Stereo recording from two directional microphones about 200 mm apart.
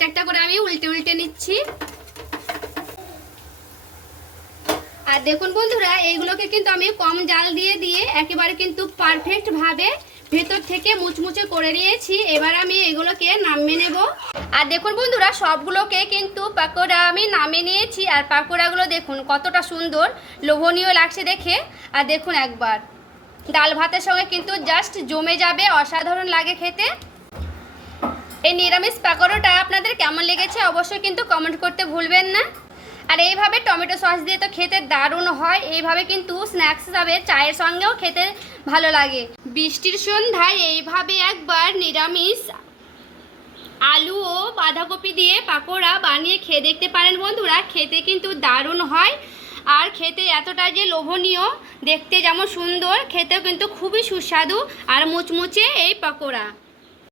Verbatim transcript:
একটা একটা করে আমি উল্টে উল্টে নিচ্ছি। আর দেখুন বন্ধুরা, এইগুলোকে কিন্তু আমি কম জাল দিয়ে দিয়ে একেবারে কিন্তু পারফেক্টভাবে ভেতর থেকে মুচমুচে করে নিয়েছি। এবার আমি এগুলোকে নামিয়ে নেব। আর দেখুন বন্ধুরা, সবগুলোকে কিন্তু পাকোড়া আমি নামিয়ে নিয়েছি। আর পাকোড়াগুলো দেখুন কতটা সুন্দর লোভনীয় লাগছে দেখে। আর দেখুন একবার ডাল ভাতের সঙ্গে কিন্তু জাস্ট জমে যাবে, অসাধারণ লাগে খেতে। এই নিরামিষ পাকোড়াটা আপনাদের কেমন লেগেছে অবশ্যই কিন্তু কমেন্ট করতে ভুলবেন না। আর এইভাবে টমেটো সস দিয়ে তো খেতে দারুণ হয়। এইভাবে কিন্তু স্ন্যাক্স হিসাবে চায়ের সঙ্গেও খেতে ভালো লাগে। বৃষ্টির সন্ধ্যায় এইভাবে একবার নিরামিষ আলু ও বাঁধাকপি দিয়ে পাকোড়া বানিয়ে খেয়ে দেখতে পারেন বন্ধুরা। খেতে কিন্তু দারুণ হয়। আর খেতে এতটা যে লোভনীয়, দেখতে যেমন সুন্দর, খেতেও কিন্তু খুবই সুস্বাদু আর মুচমুচে এই পাকোড়া।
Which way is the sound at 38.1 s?
5° right (ahead or behind).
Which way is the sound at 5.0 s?
45° right (ahead or behind).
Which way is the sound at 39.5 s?
10° left (ahead or behind).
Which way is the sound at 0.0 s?
50° right (ahead or behind).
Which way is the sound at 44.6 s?
10° right (ahead or behind).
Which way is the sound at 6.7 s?
45° right (ahead or behind).